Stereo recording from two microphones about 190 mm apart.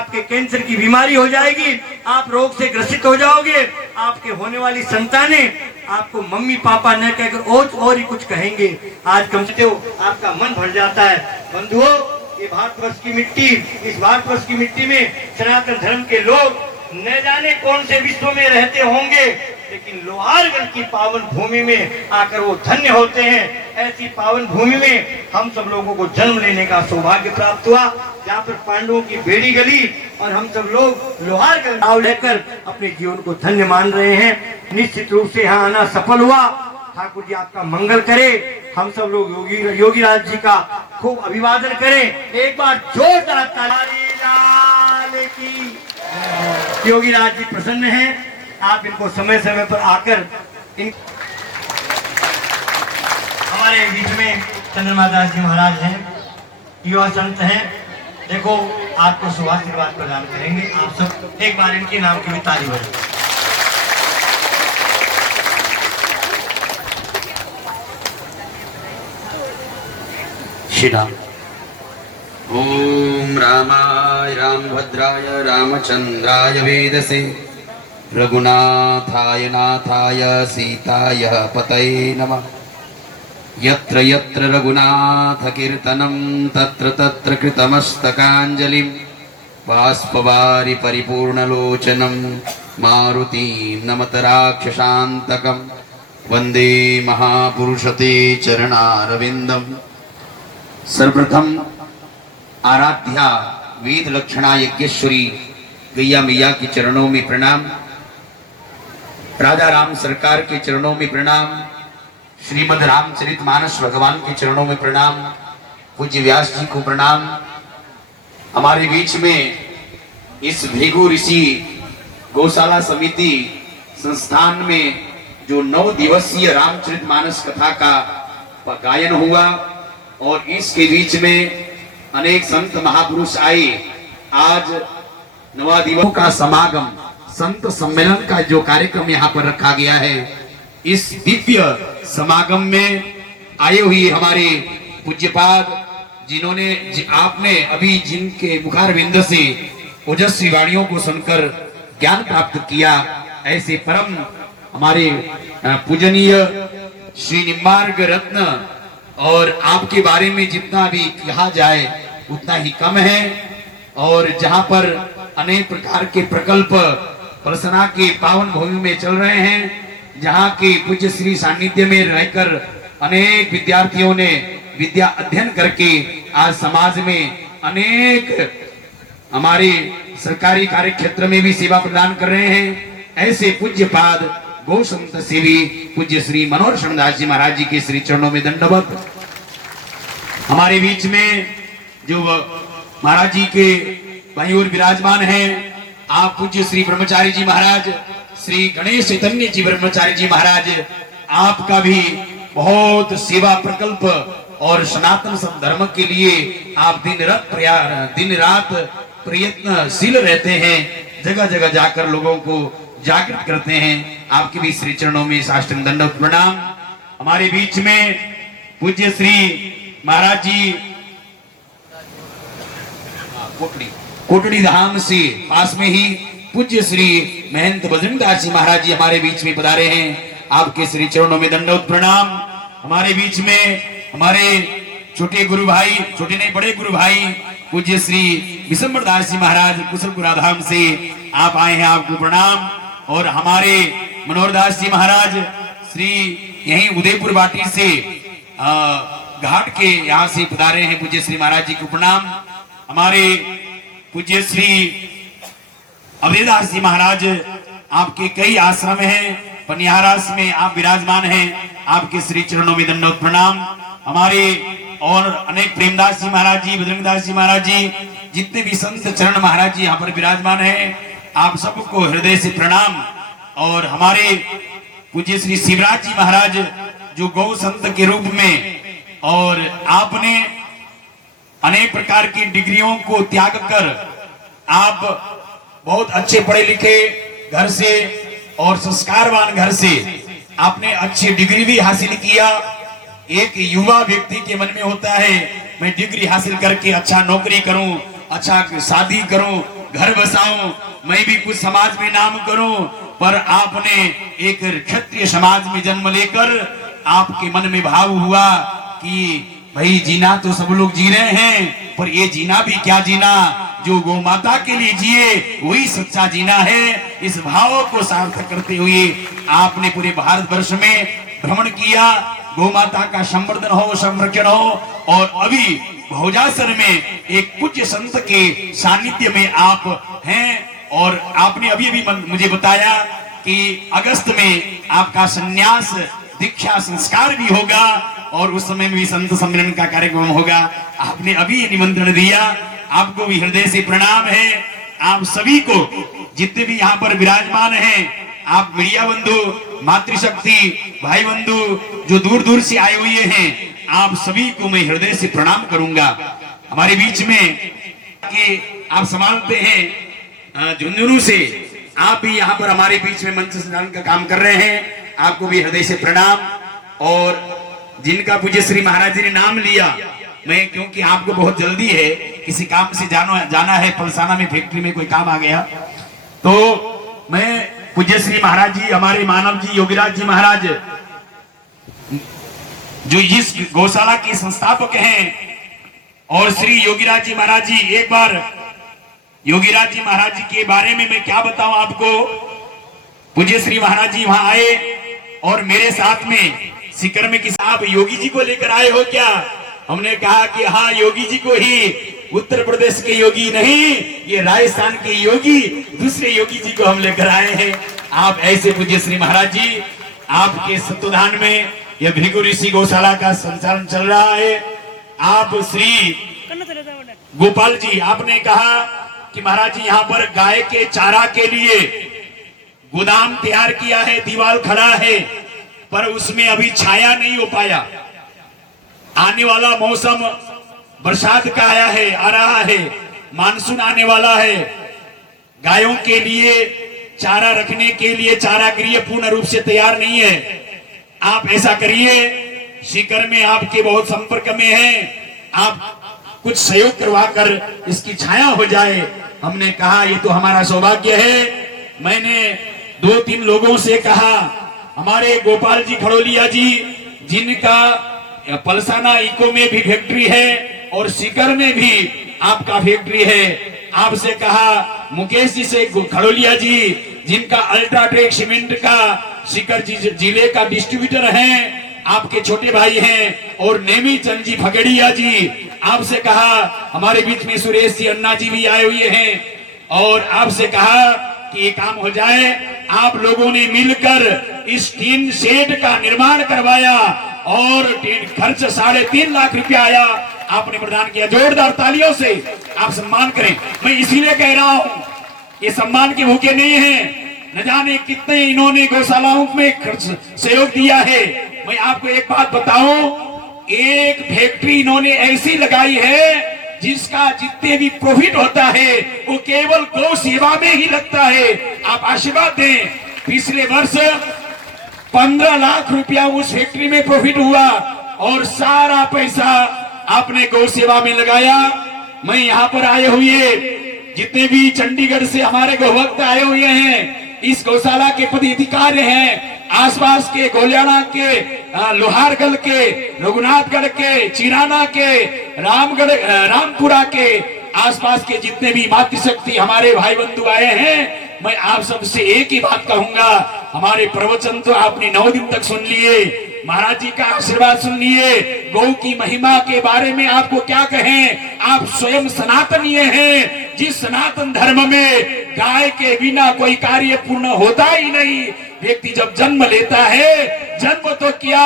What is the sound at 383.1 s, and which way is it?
A man's voice, 35° right (ahead or behind).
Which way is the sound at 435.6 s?
35° right (ahead or behind).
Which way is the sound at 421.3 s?
35° right (ahead or behind).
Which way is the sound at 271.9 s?
45° right (ahead or behind).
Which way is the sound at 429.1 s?
35° right (ahead or behind).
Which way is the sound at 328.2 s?
50° right (ahead or behind).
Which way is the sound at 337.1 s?
50° right (ahead or behind).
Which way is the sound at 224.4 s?
55° right (ahead or behind).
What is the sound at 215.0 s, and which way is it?
A man's voice, 50° right (ahead or behind).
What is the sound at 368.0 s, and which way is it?
A man's voice, 65° right (ahead or behind).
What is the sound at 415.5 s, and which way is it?
A man's voice, 35° right (ahead or behind).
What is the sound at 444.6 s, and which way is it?
A man's voice, 40° right (ahead or behind).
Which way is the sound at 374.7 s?
35° right (ahead or behind).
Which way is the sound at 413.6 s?
35° right (ahead or behind).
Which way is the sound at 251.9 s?
45° right (ahead or behind).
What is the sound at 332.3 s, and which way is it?
A man's voice, 45° right (ahead or behind).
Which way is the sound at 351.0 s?
45° right (ahead or behind).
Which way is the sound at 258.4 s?
45° right (ahead or behind).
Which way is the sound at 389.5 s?
45° right (ahead or behind).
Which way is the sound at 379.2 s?
Centre (ahead or behind).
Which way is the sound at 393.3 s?
50° right (ahead or behind).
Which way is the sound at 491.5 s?
40° right (ahead or behind).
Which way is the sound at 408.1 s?
30° right (ahead or behind).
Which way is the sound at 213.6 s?
50° right (ahead or behind).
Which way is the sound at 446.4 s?
30° right (ahead or behind).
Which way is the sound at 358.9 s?
55° right (ahead or behind).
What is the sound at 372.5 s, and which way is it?
A man's voice, 45° right (ahead or behind).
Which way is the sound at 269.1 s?
45° right (ahead or behind).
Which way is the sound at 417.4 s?
35° right (ahead or behind).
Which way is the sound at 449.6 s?
20° right (ahead or behind).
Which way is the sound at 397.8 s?
40° right (ahead or behind).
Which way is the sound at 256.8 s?
50° right (ahead or behind).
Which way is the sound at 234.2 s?
50° right (ahead or behind).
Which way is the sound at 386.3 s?
40° right (ahead or behind).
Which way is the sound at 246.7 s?
50° right (ahead or behind).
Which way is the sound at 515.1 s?
40° right (ahead or behind).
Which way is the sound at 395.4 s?
45° right (ahead or behind).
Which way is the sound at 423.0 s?
35° right (ahead or behind).